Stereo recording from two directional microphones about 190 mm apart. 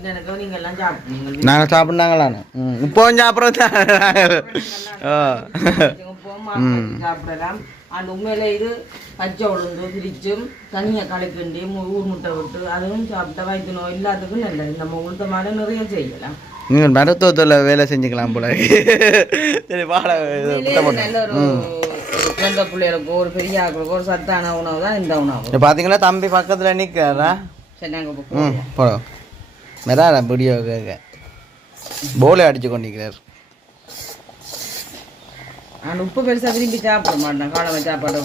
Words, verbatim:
நாங்கள் சாப்பிட்னாங்களான்னு ம் இப்போவும் சாப்பிட்றது சாப்பிடலாம். அந்த உண்மையில இது பச்சை உளுந்து பிரிச்சும் தனியாக களைக்கண்டி ஊர் முட்டை விட்டு அதுவும் சாப்பிட்டா வயிற்று நோய் எல்லாத்துக்கும் நல்லது. நம்ம உளுத்த மாதிரி நிறைய செய்யலாம். நீங்கள் மருத்துவத்தில் வேலை செஞ்சுக்கலாம் போல. சரி வாழ நல்ல ஒரு குழந்தை பிள்ளைகளுக்கு ஒரு பெரிய ஆக்களுக்கு ஒரு சத்தான உணவு தான் இந்த உணவு. பார்த்தீங்கன்னா தம்பி பக்கத்தில் நிற்கிறாரா? சரி நாங்கள் ம் போகிறோம். மெராரா வீடியோ கேட்க போலே அடிச்சு கொண்டிருக்கிறார். நான் உப்பு பெருசாக விரும்பி சாப்பிட மாட்டேன். காலமாக சாப்பாடு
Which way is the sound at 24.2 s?
15° right (ahead or behind).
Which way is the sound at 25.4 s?
5° right (ahead or behind).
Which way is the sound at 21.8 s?
45° left (ahead or behind).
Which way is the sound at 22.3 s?
10° right (ahead or behind).